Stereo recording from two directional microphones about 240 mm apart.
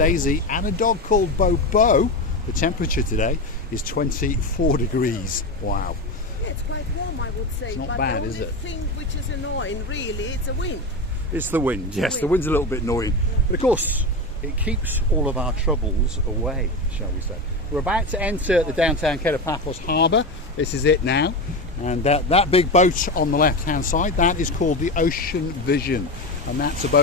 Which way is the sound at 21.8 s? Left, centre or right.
Left.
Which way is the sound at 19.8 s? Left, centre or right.
Left.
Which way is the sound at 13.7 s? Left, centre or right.
Centre.